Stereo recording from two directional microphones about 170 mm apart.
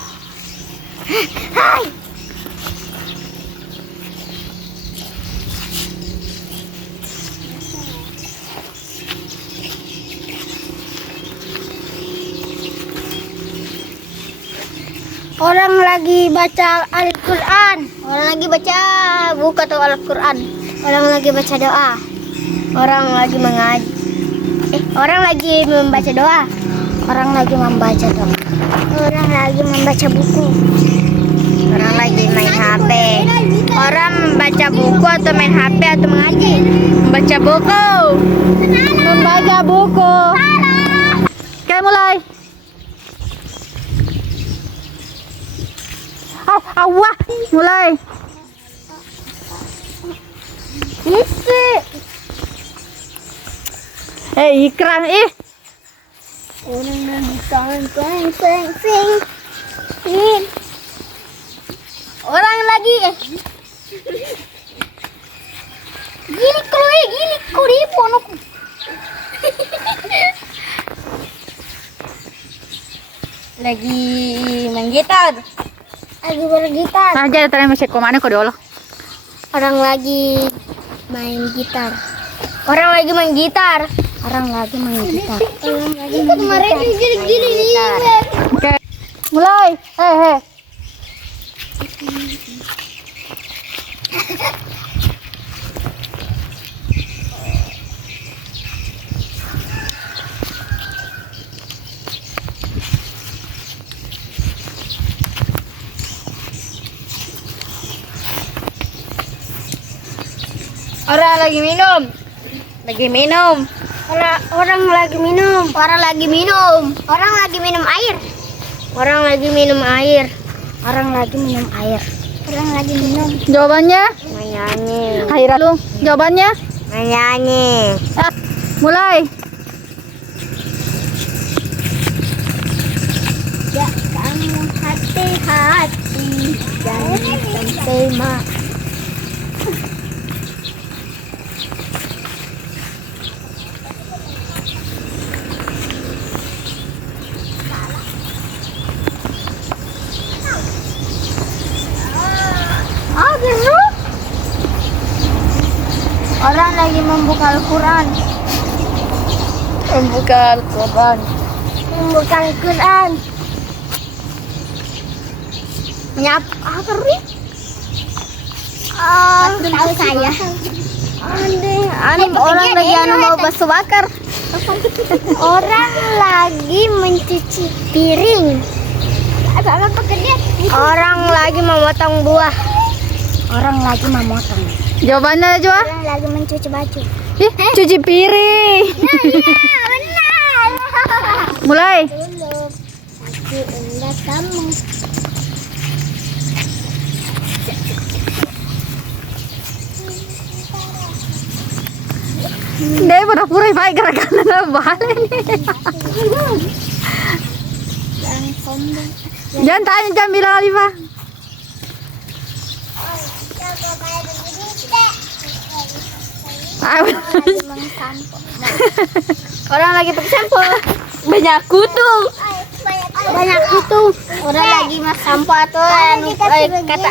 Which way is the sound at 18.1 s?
20° left (ahead or behind).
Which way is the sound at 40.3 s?
5° right (ahead or behind).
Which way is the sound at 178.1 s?
10° left (ahead or behind).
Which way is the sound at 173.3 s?
5° left (ahead or behind).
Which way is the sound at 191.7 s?
Centre (ahead or behind).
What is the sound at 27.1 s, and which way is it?
Speech, 5° left (ahead or behind).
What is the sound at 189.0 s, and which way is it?
A child's voice, 75° right (ahead or behind).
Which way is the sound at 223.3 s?
Centre (ahead or behind).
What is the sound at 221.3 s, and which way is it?
A child's voice, centre (ahead or behind).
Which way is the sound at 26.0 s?
45° right (ahead or behind).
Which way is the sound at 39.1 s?
30° right (ahead or behind).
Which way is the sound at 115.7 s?
15° left (ahead or behind).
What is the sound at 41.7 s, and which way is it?
A child's voice, 25° left (ahead or behind).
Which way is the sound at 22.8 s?
20° left (ahead or behind).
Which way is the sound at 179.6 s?
40° right (ahead or behind).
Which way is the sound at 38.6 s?
50° right (ahead or behind).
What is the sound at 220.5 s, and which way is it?
Speech, 15° left (ahead or behind).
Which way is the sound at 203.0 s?
5° left (ahead or behind).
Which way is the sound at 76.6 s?
5° left (ahead or behind).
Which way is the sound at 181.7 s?
5° left (ahead or behind).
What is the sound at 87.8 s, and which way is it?
Speech, 10° left (ahead or behind).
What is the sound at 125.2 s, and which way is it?
Speech, 15° left (ahead or behind).